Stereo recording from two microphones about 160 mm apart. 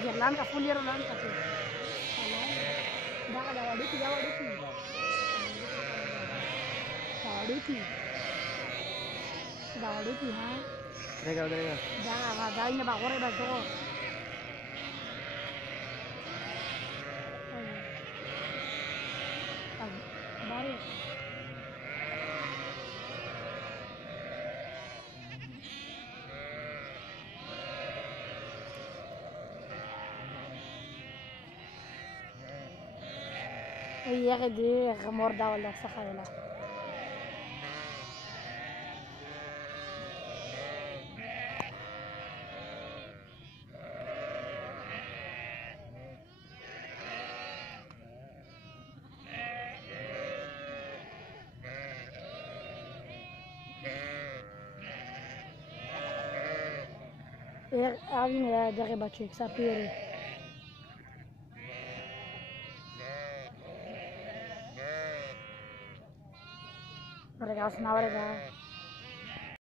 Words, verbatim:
Langkah fulir langkah sih. Dah ada waduki, dah waduki. Dah waduki. Dah waduki, ha? Udah udah. Dah, dah ini bak orang dah tu. Baru. يا غدي غمور دا ولا سخيله يا عين يا دغه بچو سپیری Mereka harus nawar ya.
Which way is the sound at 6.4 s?
60° right (ahead or behind).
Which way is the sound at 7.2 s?
60° right (ahead or behind).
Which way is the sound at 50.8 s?
60° right (ahead or behind).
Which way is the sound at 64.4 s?
35° right (ahead or behind).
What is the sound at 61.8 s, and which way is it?
Sheep, 50° right (ahead or behind).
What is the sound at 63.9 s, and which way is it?
Sheep, 55° right (ahead or behind).